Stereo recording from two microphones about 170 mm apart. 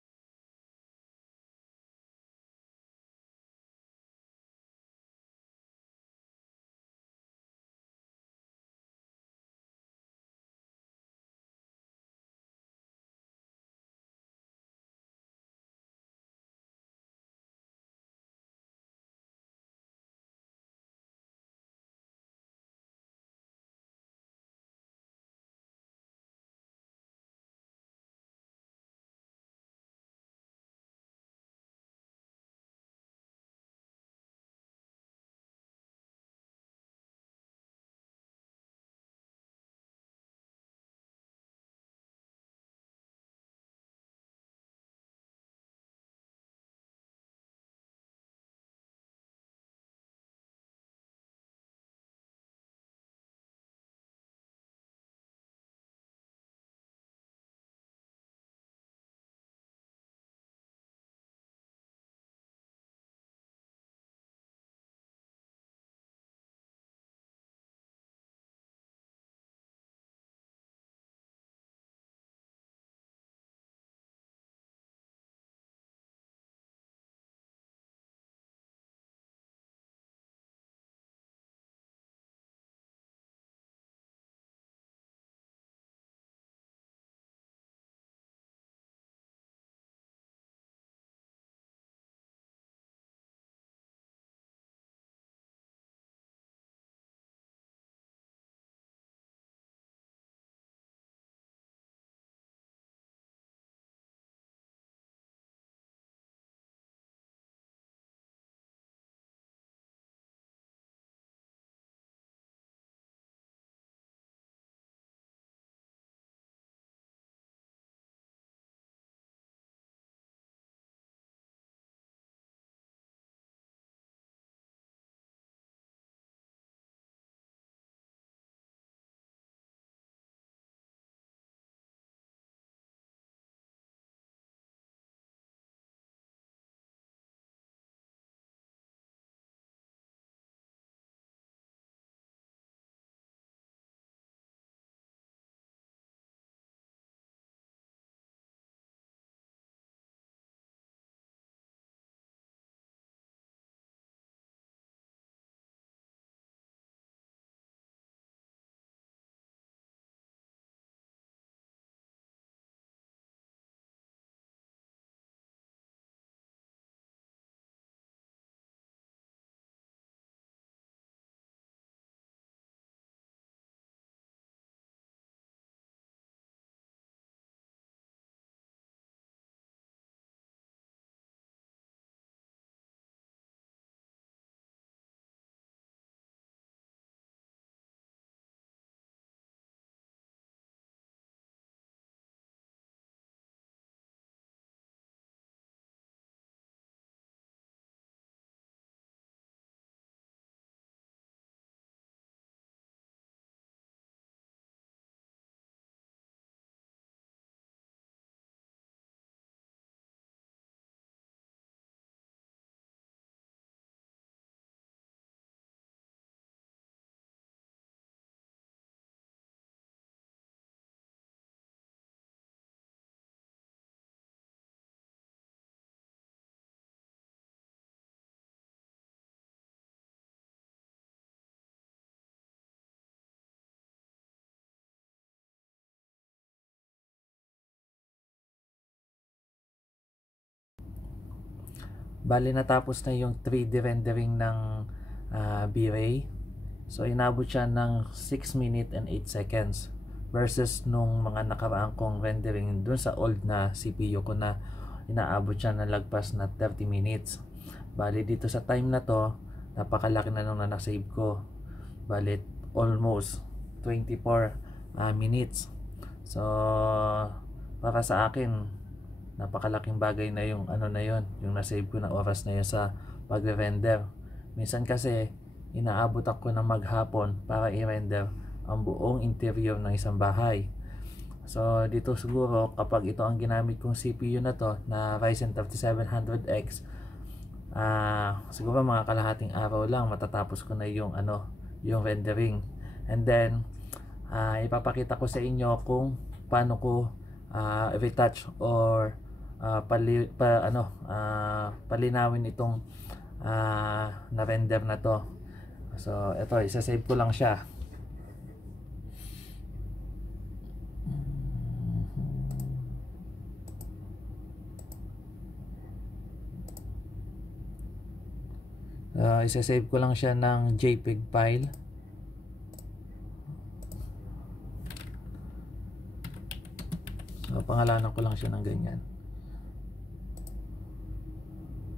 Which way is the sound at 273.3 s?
10° left (ahead or behind).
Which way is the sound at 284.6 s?
20° left (ahead or behind).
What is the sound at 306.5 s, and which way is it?
Speech, 10° right (ahead or behind).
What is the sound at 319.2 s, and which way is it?
Speech, 35° left (ahead or behind).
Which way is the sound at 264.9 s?
30° left (ahead or behind).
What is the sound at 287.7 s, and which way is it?
Speech, 10° left (ahead or behind).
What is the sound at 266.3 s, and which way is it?
Speech, 15° left (ahead or behind).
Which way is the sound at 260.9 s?
5° left (ahead or behind).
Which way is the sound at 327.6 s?
30° left (ahead or behind).